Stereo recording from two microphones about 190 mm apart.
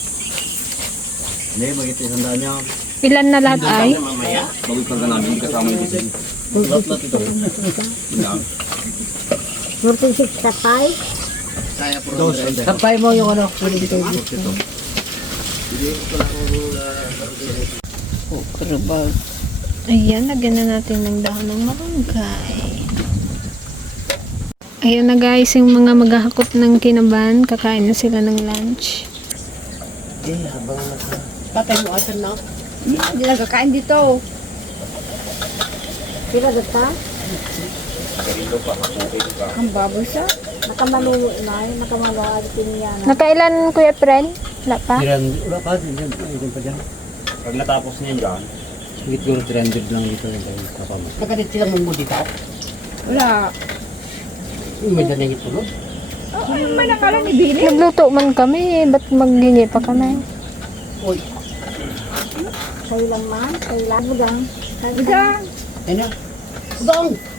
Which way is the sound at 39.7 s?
50° right (ahead or behind).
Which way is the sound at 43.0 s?
Centre (ahead or behind).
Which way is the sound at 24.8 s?
Centre (ahead or behind).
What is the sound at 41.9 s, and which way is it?
Speech, 80° left.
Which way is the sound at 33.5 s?
50° right (ahead or behind).